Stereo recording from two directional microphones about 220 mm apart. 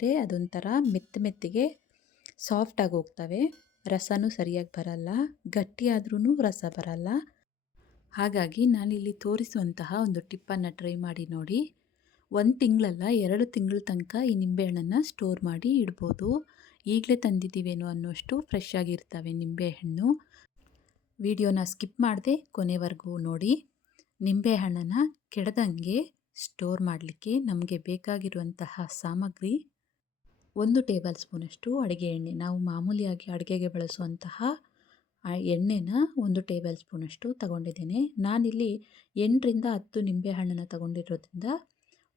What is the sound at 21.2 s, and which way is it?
A woman's voice, 30° left (ahead or behind).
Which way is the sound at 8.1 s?
50° left (ahead or behind).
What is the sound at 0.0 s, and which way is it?
Speech, 40° left (ahead or behind).